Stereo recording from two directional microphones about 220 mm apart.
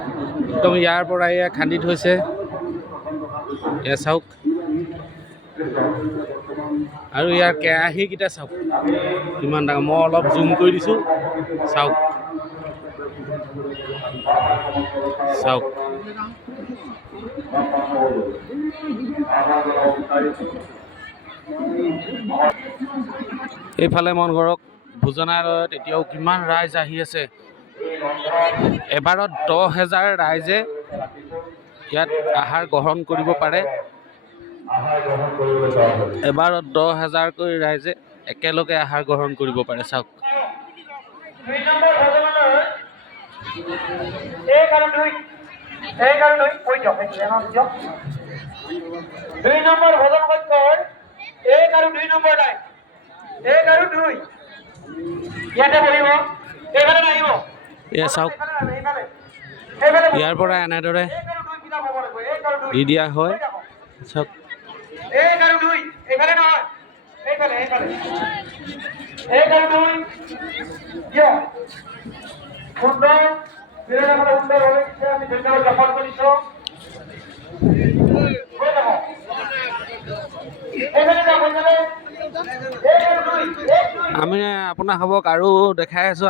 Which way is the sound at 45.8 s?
10° right (ahead or behind).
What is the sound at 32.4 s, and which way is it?
A man's voice, 25° left (ahead or behind).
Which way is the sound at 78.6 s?
30° right (ahead or behind).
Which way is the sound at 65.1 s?
50° right (ahead or behind).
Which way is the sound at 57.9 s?
30° left (ahead or behind).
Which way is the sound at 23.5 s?
35° left (ahead or behind).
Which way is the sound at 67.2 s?
40° right (ahead or behind).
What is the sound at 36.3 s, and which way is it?
A man's voice, 35° left (ahead or behind).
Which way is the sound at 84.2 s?
30° left (ahead or behind).